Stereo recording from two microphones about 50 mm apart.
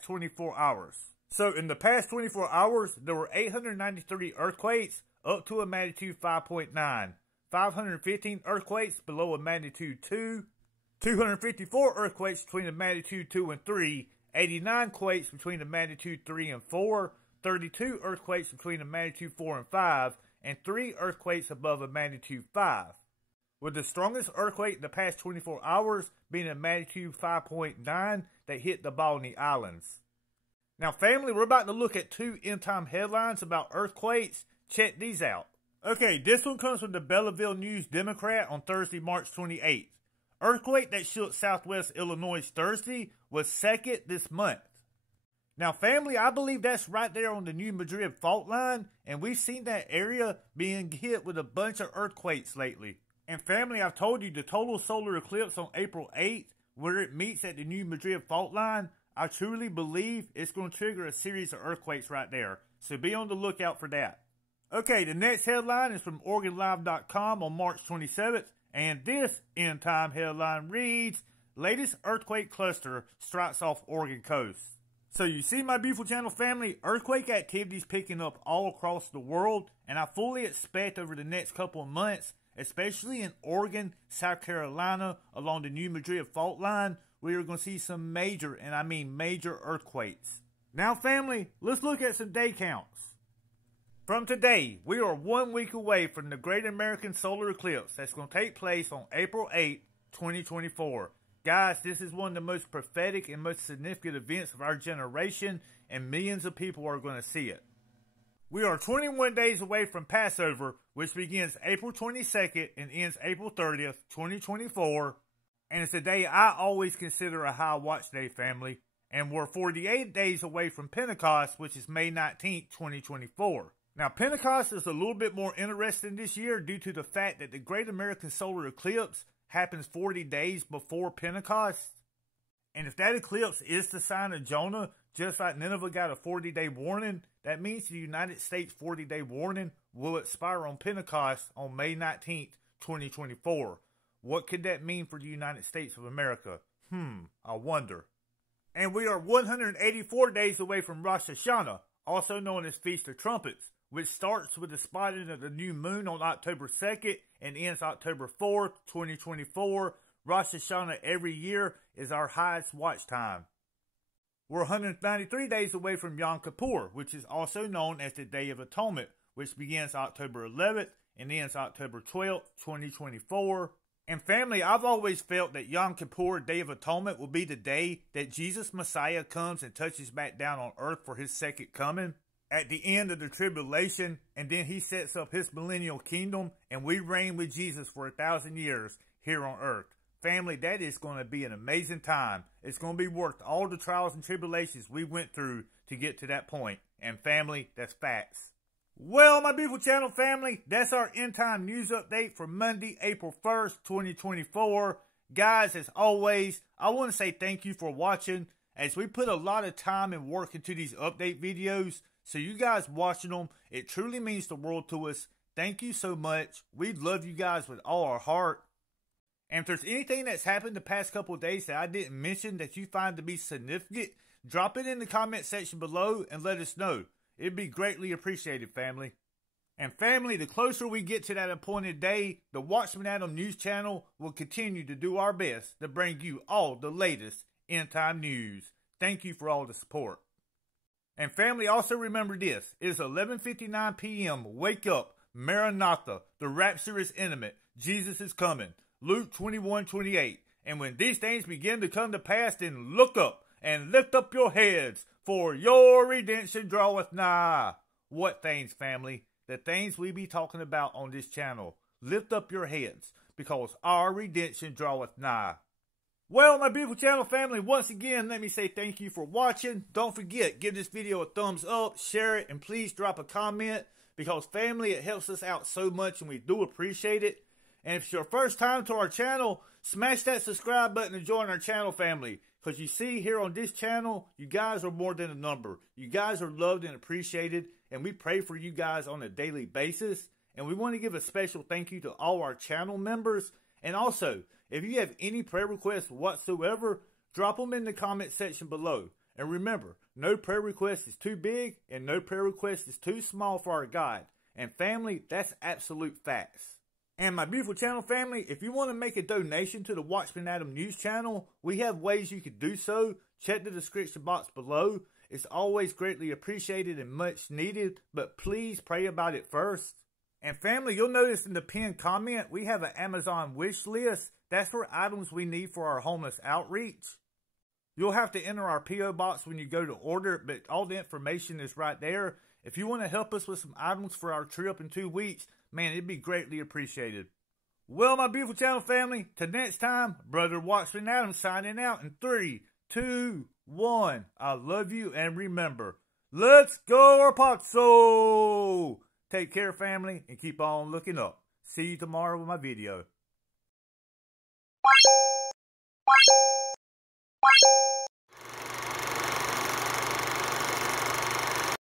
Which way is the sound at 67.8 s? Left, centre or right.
Left.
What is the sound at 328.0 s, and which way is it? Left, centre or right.
Speech, left.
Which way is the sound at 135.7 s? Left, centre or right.
Left.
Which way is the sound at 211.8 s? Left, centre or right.
Centre.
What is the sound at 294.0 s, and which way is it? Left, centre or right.
Speech, left.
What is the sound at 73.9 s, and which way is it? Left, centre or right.
Speech, left.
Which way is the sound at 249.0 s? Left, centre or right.
Left.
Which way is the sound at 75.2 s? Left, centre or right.
Left.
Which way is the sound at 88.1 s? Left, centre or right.
Left.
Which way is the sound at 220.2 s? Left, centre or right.
Left.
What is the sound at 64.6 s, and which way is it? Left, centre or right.
Speech, left.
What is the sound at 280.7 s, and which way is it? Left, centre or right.
A man's voice, left.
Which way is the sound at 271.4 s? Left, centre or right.
Centre.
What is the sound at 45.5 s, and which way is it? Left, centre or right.
Speech, left.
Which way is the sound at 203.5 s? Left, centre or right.
Left.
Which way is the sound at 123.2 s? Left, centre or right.
Left.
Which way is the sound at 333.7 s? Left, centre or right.
Left.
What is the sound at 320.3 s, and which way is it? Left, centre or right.
A man's voice, left.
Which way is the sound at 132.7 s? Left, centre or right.
Left.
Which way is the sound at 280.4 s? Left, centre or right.
Centre.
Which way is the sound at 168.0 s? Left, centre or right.
Left.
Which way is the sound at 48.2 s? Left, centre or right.
Left.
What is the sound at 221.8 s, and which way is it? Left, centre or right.
Speech, centre.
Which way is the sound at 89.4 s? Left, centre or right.
Centre.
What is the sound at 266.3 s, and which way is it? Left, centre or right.
Speech, left.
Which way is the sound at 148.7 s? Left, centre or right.
Left.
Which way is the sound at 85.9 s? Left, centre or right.
Centre.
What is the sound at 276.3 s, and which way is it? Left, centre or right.
A man's voice, left.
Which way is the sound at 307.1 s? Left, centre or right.
Left.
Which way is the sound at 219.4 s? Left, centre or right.
Left.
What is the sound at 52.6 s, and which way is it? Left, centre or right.
Speech, left.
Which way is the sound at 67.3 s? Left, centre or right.
Left.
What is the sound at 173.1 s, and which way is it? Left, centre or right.
Speech, left.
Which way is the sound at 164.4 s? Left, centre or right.
Left.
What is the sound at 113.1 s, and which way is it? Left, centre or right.
Speech, left.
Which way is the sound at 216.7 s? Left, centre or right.
Centre.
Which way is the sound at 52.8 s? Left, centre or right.
Left.